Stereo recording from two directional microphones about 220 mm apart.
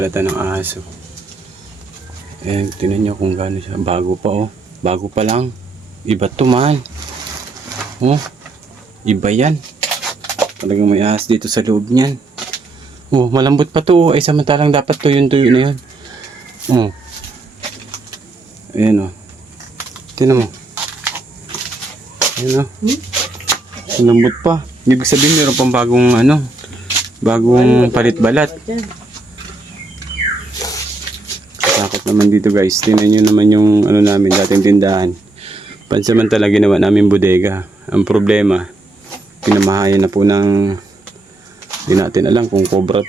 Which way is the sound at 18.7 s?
10° right (ahead or behind).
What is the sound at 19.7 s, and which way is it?
Typing, 15° right (ahead or behind).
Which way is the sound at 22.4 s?
10° right (ahead or behind).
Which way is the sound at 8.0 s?
30° right (ahead or behind).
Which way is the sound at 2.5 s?
25° right (ahead or behind).